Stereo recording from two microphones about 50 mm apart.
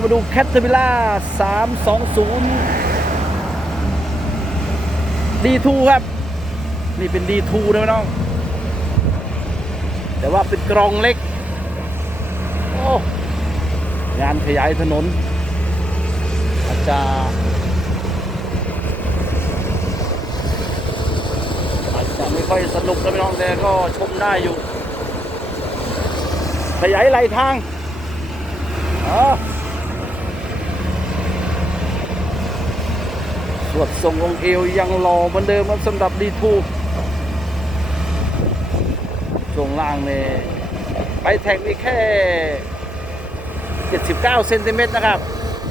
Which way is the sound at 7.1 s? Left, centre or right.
Right.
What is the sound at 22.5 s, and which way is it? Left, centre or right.
Speech, centre.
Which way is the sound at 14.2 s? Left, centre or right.
Right.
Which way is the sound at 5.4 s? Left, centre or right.
Centre.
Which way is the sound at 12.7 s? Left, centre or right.
Right.